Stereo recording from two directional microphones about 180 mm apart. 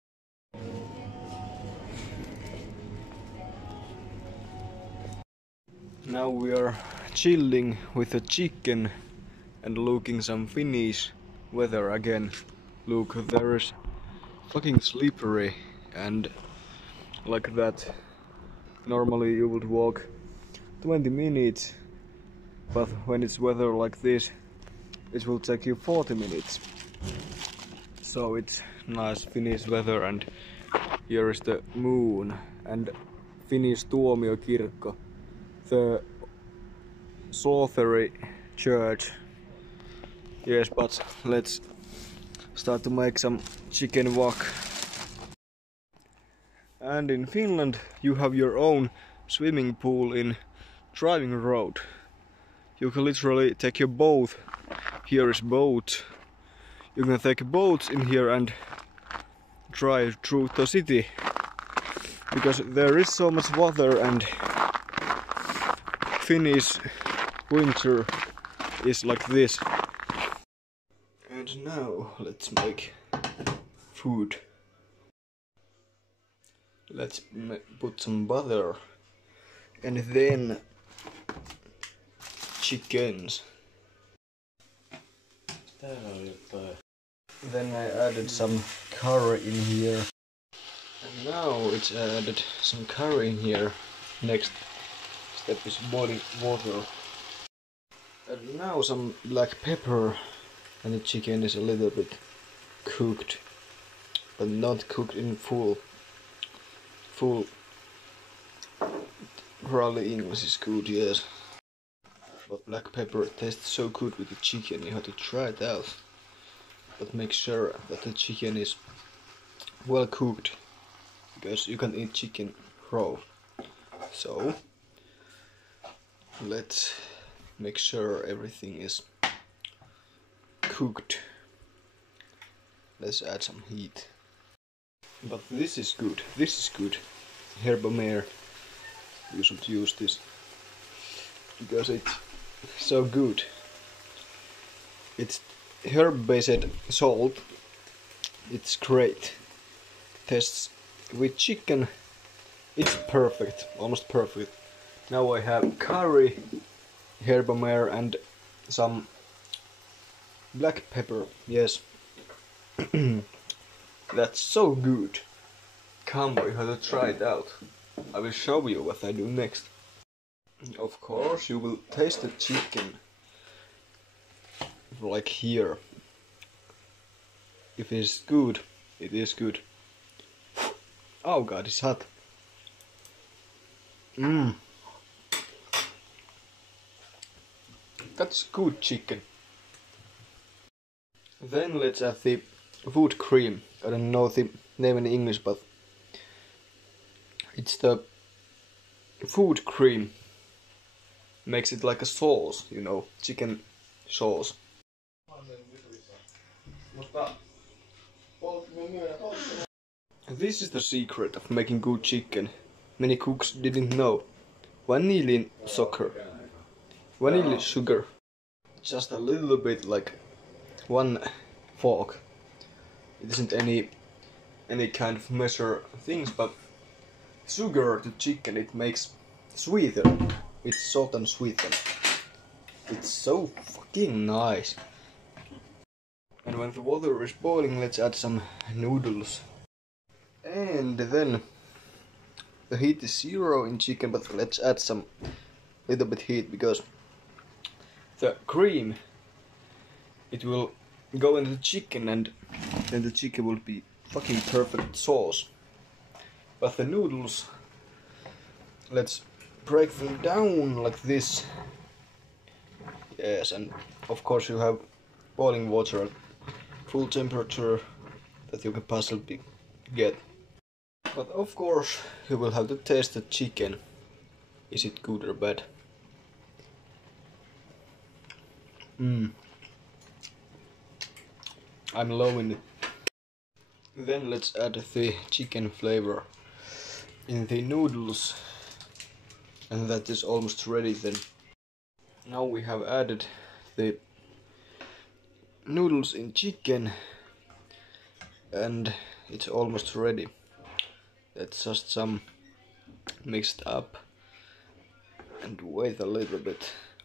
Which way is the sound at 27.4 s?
20° right (ahead or behind).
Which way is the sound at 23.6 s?
5° right (ahead or behind).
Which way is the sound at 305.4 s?
5° right (ahead or behind).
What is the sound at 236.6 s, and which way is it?
Speech, centre (ahead or behind).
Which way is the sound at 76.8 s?
Centre (ahead or behind).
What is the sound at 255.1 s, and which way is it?
Speech, 5° right (ahead or behind).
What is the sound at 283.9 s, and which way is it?
Speech, 5° right (ahead or behind).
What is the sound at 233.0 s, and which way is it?
Speech, 25° right (ahead or behind).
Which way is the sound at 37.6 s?
20° right (ahead or behind).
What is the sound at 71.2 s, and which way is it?
Speech, 5° right (ahead or behind).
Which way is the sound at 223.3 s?
10° right (ahead or behind).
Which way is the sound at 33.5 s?
25° right (ahead or behind).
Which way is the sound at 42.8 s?
15° right (ahead or behind).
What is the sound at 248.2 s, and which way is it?
Speech, 5° right (ahead or behind).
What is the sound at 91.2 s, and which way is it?
Speech, centre (ahead or behind).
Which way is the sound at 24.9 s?
20° right (ahead or behind).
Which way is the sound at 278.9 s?
10° right (ahead or behind).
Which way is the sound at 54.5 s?
10° left (ahead or behind).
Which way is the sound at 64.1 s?
10° right (ahead or behind).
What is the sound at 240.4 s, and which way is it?
Speech, 15° right (ahead or behind).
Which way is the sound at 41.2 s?
Centre (ahead or behind).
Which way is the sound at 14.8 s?
Centre (ahead or behind).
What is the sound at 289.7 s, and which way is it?
Speech, 10° right (ahead or behind).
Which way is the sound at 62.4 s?
15° right (ahead or behind).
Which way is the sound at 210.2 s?
5° right (ahead or behind).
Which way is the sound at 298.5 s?
10° right (ahead or behind).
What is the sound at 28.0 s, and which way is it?
Speech, 15° right (ahead or behind).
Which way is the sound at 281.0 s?
20° right (ahead or behind).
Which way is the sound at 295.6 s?
5° right (ahead or behind).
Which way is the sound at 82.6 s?
Centre (ahead or behind).